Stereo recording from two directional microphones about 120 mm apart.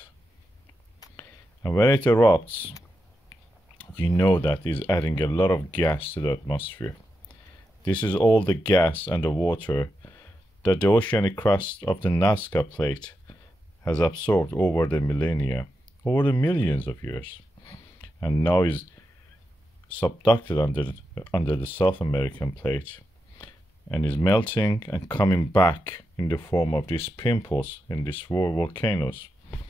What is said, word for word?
And when it erupts, you know that is adding a lot of gas to the atmosphere. This is all the gas and the water that the oceanic crust of the Nazca plate has absorbed over the millennia, over the millions of years, and now is subducted under, under the South American plate and is melting and coming back in the form of these pimples in these four volcanoes.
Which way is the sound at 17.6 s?
25° left (ahead or behind).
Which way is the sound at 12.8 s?
35° left (ahead or behind).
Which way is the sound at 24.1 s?
35° left (ahead or behind).